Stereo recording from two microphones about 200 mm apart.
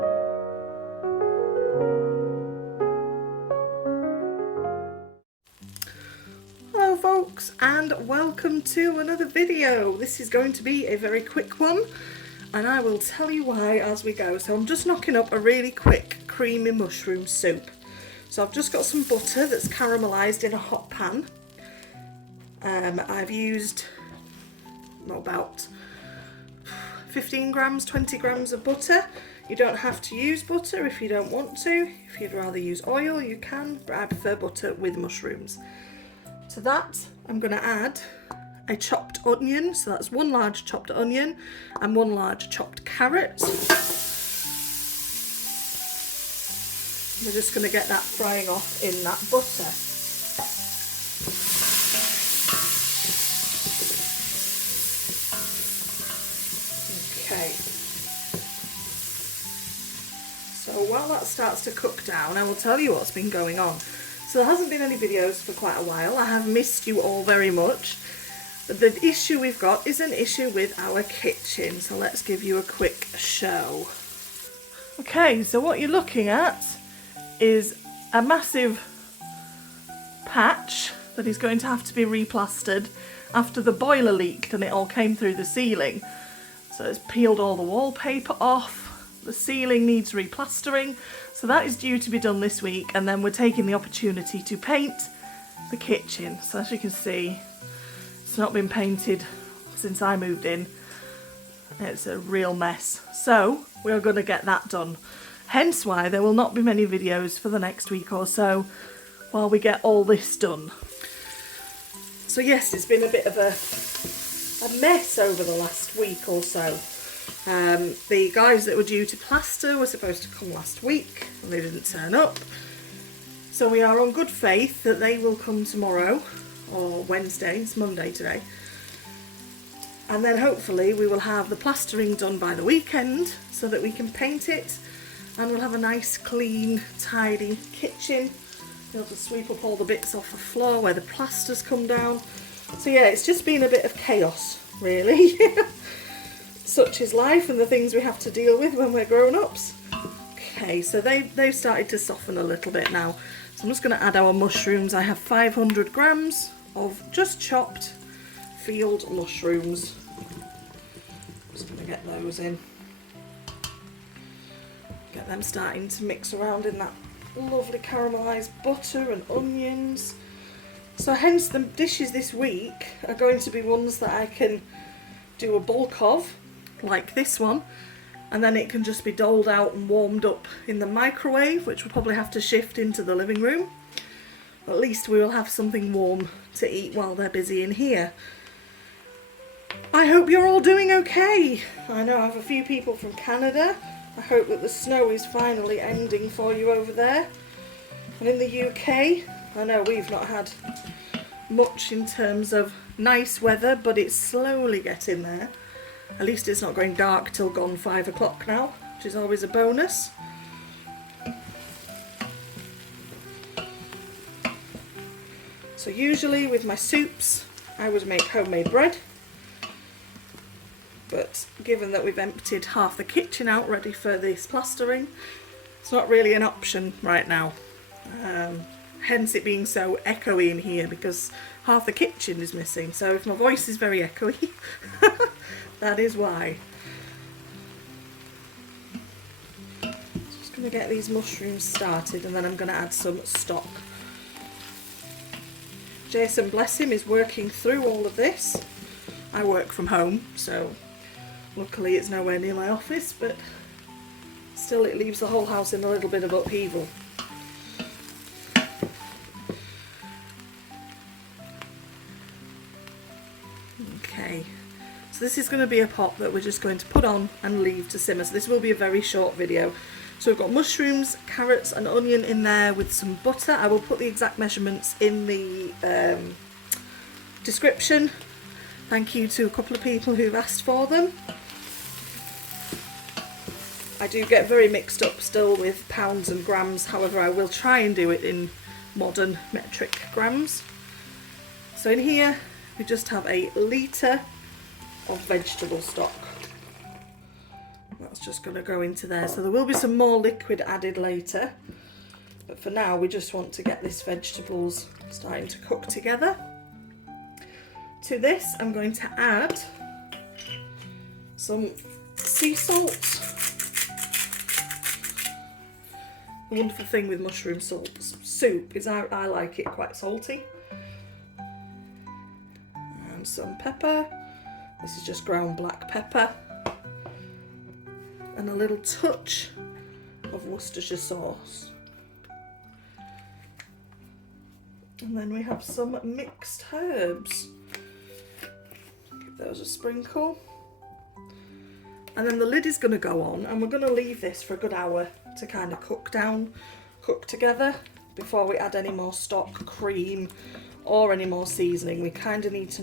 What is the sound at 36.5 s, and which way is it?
Speech, 20° left (ahead or behind).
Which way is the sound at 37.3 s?
45° left (ahead or behind).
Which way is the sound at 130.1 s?
60° left (ahead or behind).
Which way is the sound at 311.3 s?
60° left (ahead or behind).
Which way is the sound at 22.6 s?
60° left (ahead or behind).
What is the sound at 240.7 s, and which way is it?
Speech, 55° left (ahead or behind).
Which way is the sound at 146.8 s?
50° left (ahead or behind).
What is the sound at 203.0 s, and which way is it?
Speech, 50° left (ahead or behind).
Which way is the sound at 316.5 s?
55° left (ahead or behind).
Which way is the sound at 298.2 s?
60° left (ahead or behind).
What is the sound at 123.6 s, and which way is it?
Speech, 65° left (ahead or behind).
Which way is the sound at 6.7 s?
60° left (ahead or behind).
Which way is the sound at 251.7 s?
50° left (ahead or behind).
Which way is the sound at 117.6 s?
60° left (ahead or behind).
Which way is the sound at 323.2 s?
60° left (ahead or behind).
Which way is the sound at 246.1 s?
55° left (ahead or behind).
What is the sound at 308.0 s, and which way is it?
Speech, 40° left (ahead or behind).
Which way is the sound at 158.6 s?
60° left (ahead or behind).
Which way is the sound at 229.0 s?
60° left (ahead or behind).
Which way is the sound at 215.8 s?
50° left (ahead or behind).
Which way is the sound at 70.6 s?
55° left (ahead or behind).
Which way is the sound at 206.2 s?
60° left (ahead or behind).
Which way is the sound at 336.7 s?
50° left (ahead or behind).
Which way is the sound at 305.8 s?
55° left (ahead or behind).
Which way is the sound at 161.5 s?
50° left (ahead or behind).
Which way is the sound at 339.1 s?
55° left (ahead or behind).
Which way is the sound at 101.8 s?
5° left (ahead or behind).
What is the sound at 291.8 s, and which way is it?
Speech, 60° left (ahead or behind).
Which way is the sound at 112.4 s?
65° left (ahead or behind).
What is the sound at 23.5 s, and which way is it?
Speech, 60° left (ahead or behind).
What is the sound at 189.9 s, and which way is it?
Speech, 60° left (ahead or behind).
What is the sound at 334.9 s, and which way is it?
Speech, 40° left (ahead or behind).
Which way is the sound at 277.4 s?
60° left (ahead or behind).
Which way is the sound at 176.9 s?
60° left (ahead or behind).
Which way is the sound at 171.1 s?
50° left (ahead or behind).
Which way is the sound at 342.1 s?
60° left (ahead or behind).